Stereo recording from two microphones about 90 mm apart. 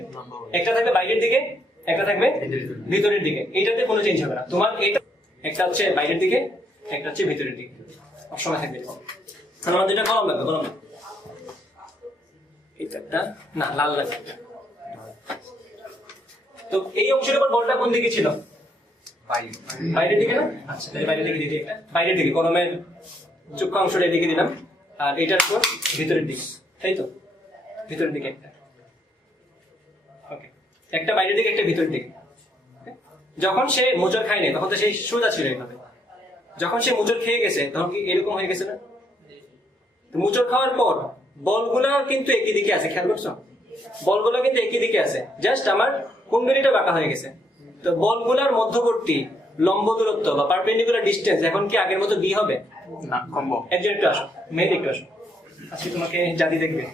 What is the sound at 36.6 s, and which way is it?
A man's voice, 20° left (ahead or behind).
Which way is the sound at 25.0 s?
15° left (ahead or behind).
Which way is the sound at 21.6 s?
15° left (ahead or behind).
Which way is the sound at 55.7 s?
10° left (ahead or behind).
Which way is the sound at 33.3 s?
15° left (ahead or behind).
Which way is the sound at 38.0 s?
15° left (ahead or behind).